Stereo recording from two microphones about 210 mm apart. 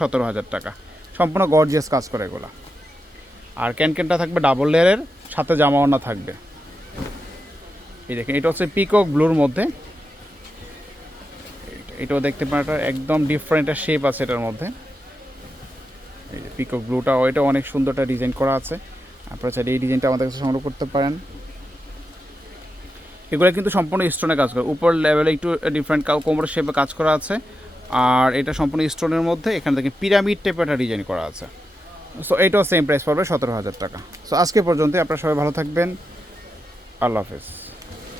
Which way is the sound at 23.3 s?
10° right (ahead or behind).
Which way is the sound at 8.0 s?
10° right (ahead or behind).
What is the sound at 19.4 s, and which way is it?
Speech, 10° right (ahead or behind).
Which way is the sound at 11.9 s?
5° right (ahead or behind).